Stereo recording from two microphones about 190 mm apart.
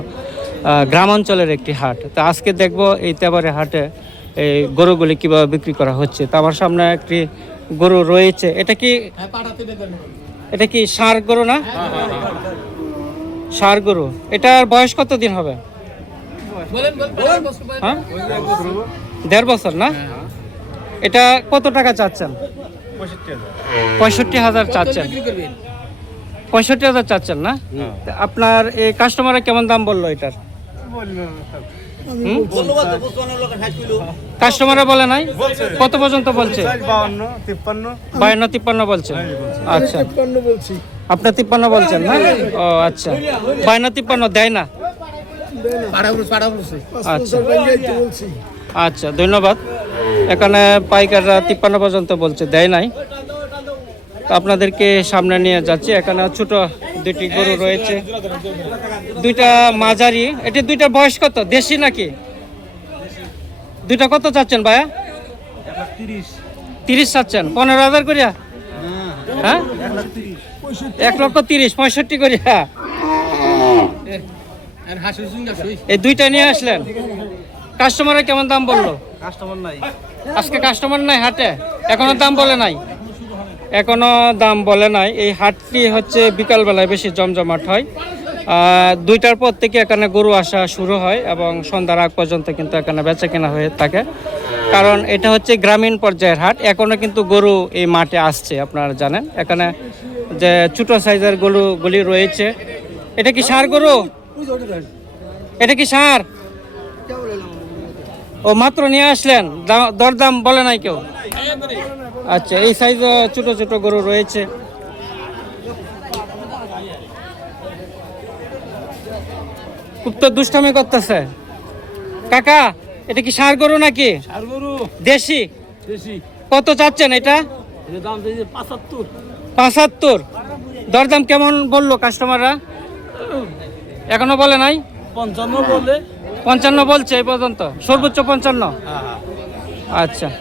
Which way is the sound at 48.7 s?
Centre (ahead or behind).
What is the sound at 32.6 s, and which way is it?
Speech, 50° left (ahead or behind).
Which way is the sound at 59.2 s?
5° left (ahead or behind).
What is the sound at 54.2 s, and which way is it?
A man's voice, centre (ahead or behind).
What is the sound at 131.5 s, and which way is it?
A man's voice, 20° right (ahead or behind).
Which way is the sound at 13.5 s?
10° right (ahead or behind).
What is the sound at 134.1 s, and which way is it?
A man's voice, centre (ahead or behind).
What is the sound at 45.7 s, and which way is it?
A man's voice, 60° left (ahead or behind).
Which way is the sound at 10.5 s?
10° right (ahead or behind).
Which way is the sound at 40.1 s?
55° left (ahead or behind).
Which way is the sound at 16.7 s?
60° right (ahead or behind).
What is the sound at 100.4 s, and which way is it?
Speech, 5° right (ahead or behind).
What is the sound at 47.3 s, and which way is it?
A man's voice, 50° left (ahead or behind).